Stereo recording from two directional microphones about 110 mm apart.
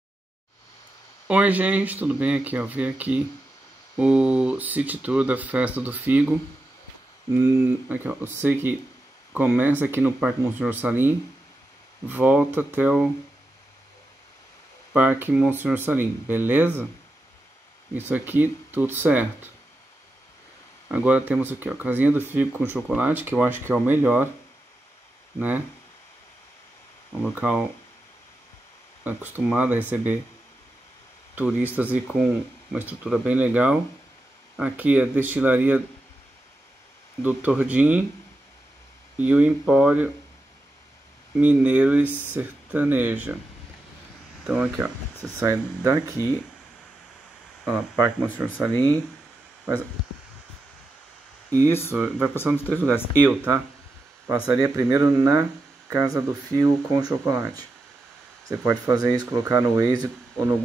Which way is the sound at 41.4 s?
15° right (ahead or behind).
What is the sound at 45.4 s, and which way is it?
Speech, 30° right (ahead or behind).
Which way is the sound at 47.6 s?
10° right (ahead or behind).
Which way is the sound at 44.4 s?
10° right (ahead or behind).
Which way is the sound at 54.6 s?
25° right (ahead or behind).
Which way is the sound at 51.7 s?
20° left (ahead or behind).